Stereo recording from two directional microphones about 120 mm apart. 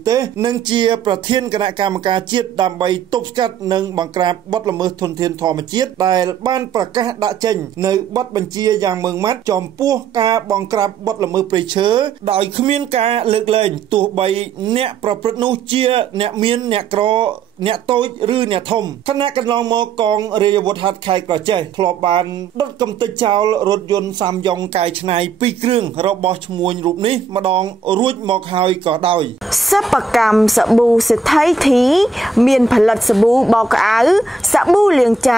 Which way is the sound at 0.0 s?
30° right (ahead or behind).